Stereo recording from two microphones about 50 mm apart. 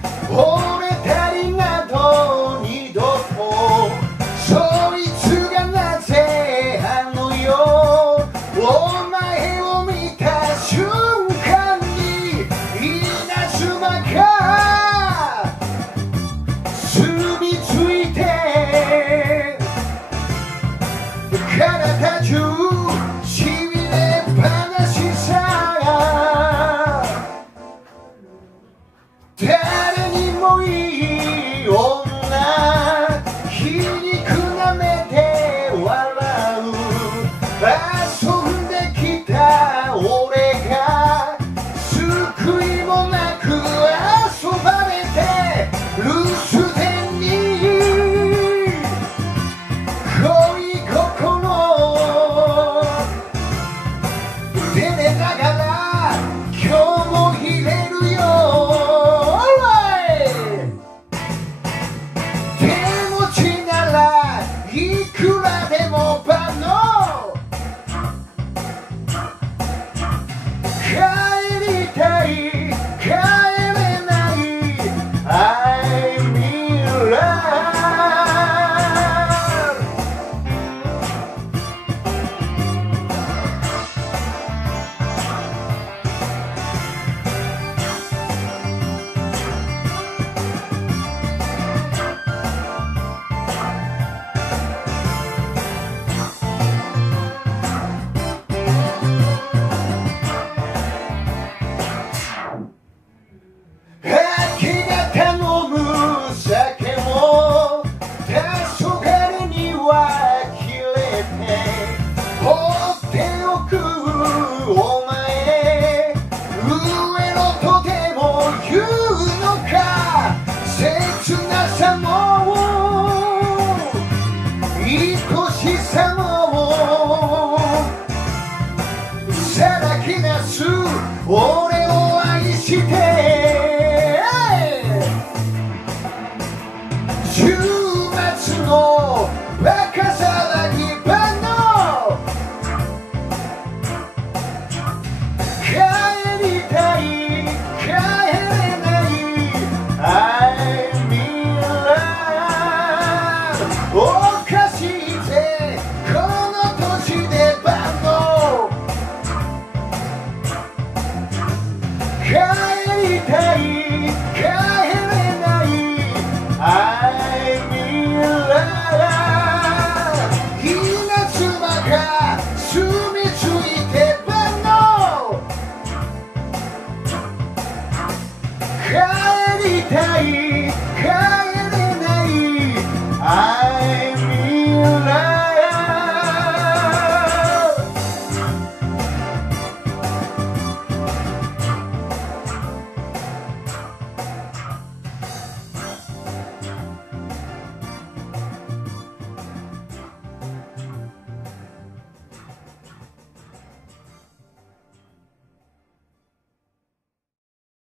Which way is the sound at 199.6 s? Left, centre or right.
Left.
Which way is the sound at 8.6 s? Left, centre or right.
Left.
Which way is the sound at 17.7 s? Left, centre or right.
Left.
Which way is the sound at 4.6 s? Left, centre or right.
Left.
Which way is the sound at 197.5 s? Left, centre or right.
Left.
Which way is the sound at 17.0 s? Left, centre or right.
Centre.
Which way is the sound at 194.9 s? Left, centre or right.
Left.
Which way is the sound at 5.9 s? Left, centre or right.
Centre.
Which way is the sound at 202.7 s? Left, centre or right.
Left.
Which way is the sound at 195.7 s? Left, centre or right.
Left.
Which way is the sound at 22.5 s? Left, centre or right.
Left.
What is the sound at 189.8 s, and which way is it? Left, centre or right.
Music, left.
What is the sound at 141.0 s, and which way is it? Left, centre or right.
Music, centre.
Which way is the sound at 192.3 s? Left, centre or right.
Left.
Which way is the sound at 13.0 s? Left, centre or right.
Left.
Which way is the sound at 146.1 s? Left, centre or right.
Left.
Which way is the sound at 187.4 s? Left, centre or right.
Left.